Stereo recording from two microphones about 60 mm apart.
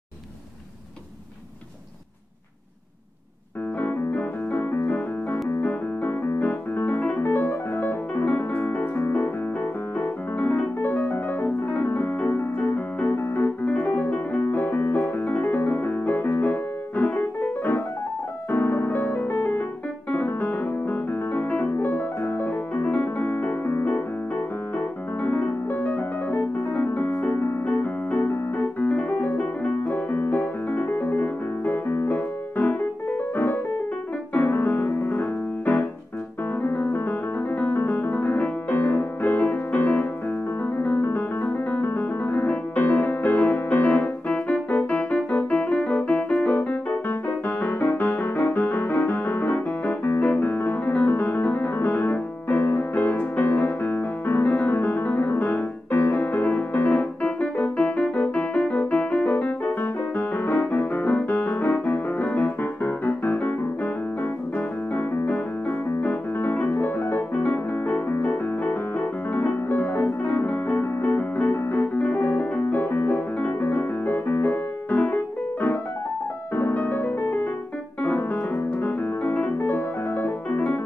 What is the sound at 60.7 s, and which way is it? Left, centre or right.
Piano, left.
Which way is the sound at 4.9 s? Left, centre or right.
Left.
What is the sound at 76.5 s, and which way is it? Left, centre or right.
Music, left.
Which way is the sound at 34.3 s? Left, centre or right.
Left.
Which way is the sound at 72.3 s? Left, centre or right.
Left.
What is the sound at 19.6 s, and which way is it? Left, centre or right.
Piano, left.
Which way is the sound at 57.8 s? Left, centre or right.
Left.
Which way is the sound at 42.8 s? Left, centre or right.
Left.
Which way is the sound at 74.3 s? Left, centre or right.
Left.